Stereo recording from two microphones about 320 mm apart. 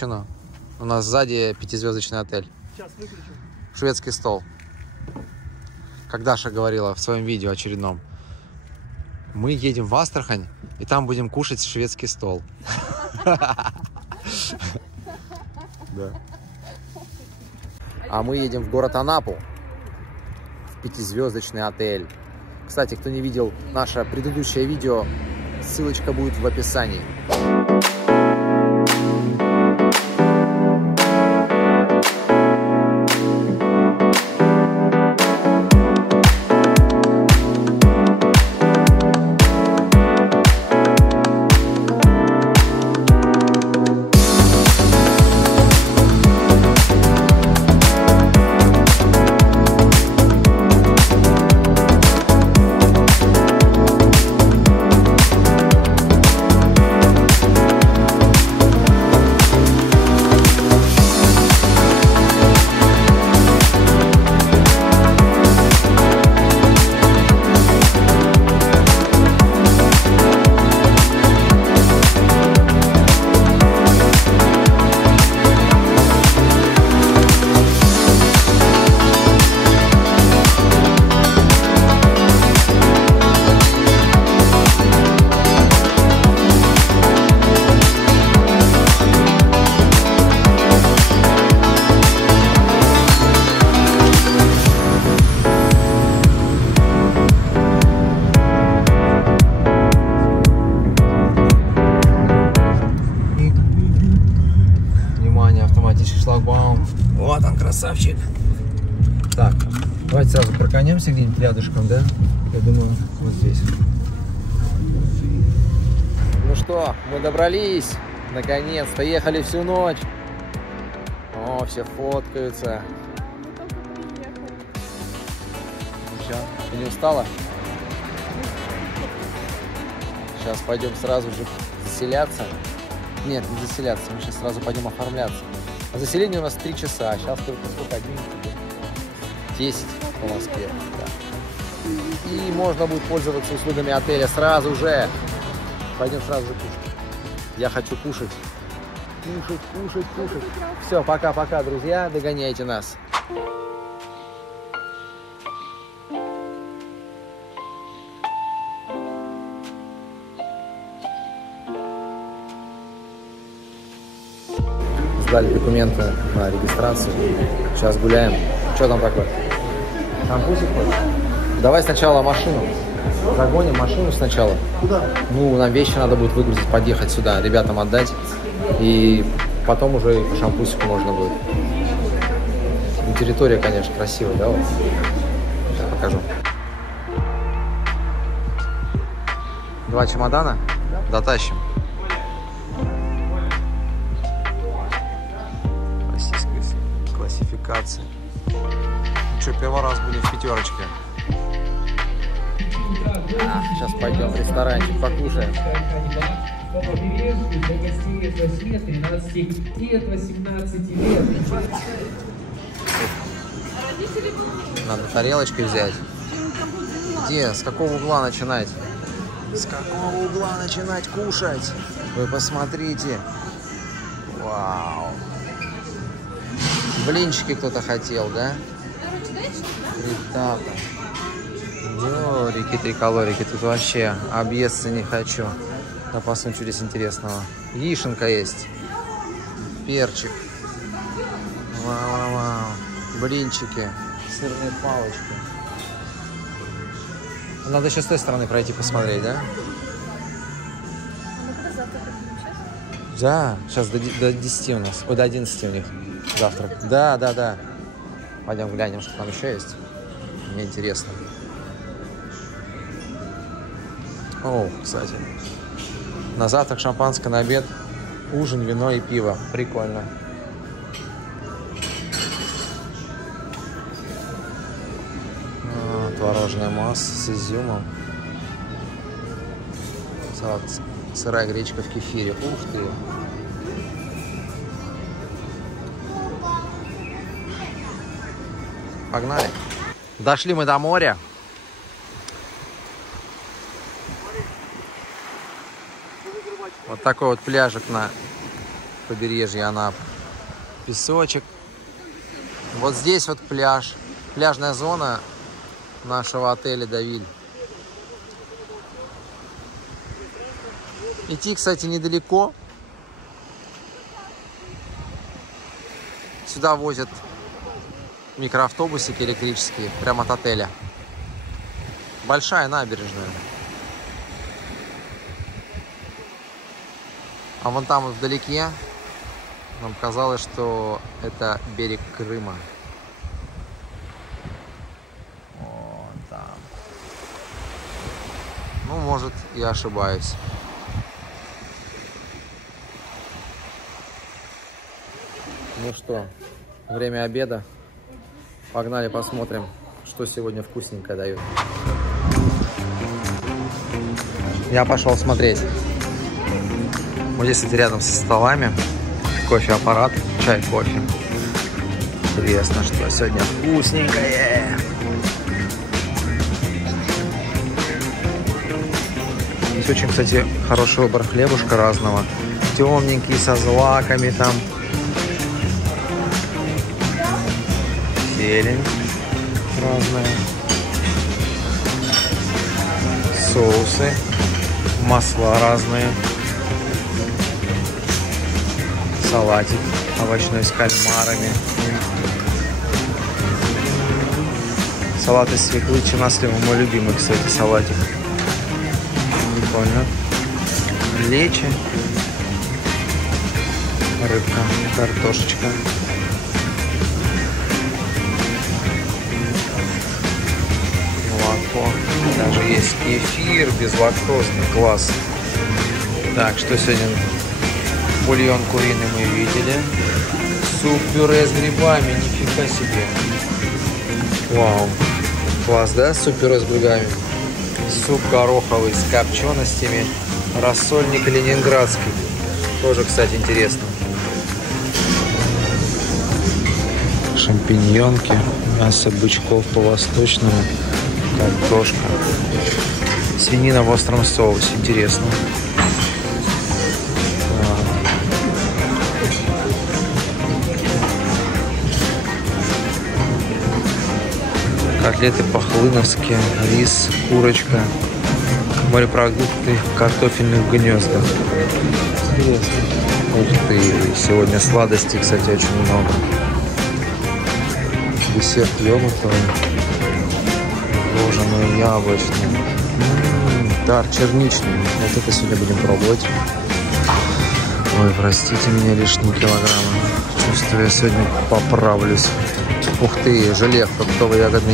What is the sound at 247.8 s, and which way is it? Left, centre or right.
Speech, right.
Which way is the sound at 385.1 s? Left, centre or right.
Centre.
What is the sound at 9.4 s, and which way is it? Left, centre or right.
A man's voice, right.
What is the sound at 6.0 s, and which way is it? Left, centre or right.
Speech, centre.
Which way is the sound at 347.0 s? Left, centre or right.
Centre.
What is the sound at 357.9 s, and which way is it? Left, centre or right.
Speech, left.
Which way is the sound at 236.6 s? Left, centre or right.
Centre.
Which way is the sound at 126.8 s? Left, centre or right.
Centre.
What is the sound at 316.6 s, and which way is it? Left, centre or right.
Speech, centre.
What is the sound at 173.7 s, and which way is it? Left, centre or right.
Speech, centre.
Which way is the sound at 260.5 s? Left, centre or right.
Centre.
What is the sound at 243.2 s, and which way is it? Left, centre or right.
Speech, centre.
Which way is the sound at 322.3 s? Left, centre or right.
Centre.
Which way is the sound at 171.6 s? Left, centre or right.
Centre.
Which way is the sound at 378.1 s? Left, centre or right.
Centre.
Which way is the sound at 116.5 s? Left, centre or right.
Centre.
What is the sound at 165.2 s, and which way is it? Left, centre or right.
Speech, centre.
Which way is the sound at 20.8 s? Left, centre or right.
Centre.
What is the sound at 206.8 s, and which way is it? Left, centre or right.
Music, centre.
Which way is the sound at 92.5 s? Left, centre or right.
Centre.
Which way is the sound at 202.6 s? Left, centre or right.
Centre.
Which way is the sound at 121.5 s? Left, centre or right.
Centre.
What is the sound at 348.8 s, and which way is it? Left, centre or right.
Speech, centre.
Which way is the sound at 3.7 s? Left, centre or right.
Centre.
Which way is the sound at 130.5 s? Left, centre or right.
Centre.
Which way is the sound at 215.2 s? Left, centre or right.
Centre.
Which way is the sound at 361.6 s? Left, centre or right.
Centre.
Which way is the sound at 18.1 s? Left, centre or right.
Centre.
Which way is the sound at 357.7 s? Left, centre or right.
Centre.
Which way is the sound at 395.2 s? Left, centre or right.
Centre.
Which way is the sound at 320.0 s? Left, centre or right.
Centre.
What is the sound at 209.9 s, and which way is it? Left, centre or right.
A woman's voice, left.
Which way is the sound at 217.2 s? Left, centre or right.
Centre.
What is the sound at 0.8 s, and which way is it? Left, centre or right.
Speech, centre.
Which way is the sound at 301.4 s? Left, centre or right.
Right.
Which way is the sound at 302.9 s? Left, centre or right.
Centre.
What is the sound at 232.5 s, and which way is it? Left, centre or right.
Speech, centre.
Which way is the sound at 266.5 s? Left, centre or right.
Centre.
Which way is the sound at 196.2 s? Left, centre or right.
Centre.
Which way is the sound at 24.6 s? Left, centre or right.
Centre.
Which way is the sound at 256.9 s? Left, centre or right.
Centre.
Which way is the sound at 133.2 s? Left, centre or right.
Centre.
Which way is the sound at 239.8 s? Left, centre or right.
Centre.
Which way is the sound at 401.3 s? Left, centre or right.
Centre.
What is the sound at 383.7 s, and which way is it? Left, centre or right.
Speech, centre.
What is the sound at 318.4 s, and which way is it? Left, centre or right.
Speech, centre.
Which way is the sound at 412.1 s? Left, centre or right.
Centre.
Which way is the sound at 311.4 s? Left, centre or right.
Centre.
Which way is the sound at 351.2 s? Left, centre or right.
Centre.